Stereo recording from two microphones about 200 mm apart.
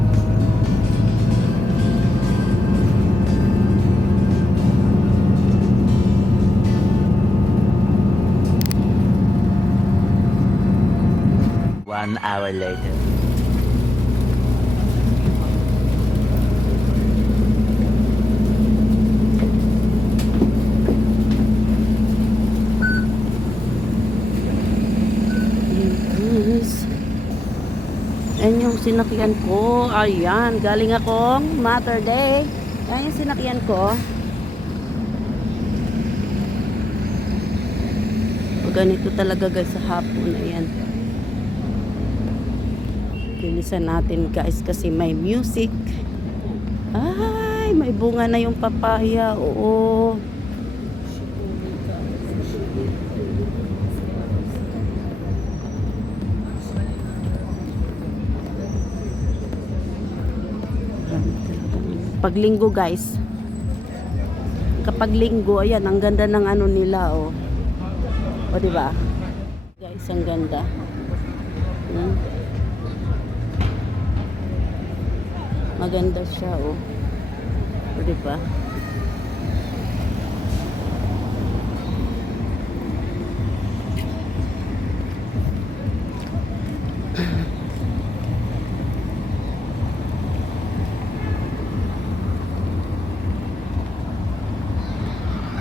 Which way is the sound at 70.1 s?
25° left (ahead or behind).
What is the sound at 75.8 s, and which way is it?
Speech, 20° left (ahead or behind).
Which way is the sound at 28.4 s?
5° right (ahead or behind).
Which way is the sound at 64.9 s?
5° left (ahead or behind).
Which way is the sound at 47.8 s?
Centre (ahead or behind).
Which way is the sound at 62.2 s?
10° left (ahead or behind).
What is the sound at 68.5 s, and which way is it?
Speech, 15° left (ahead or behind).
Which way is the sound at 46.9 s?
Centre (ahead or behind).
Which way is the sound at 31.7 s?
15° left (ahead or behind).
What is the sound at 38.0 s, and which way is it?
Vehicle, 55° right (ahead or behind).